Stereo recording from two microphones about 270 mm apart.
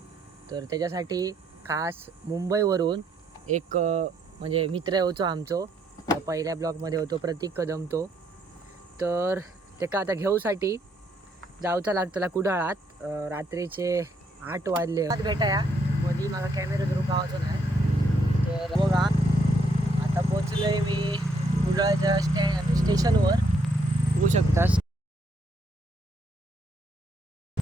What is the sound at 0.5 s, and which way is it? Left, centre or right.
Speech, centre.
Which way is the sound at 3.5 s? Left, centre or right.
Right.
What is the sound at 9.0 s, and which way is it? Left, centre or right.
Speech, centre.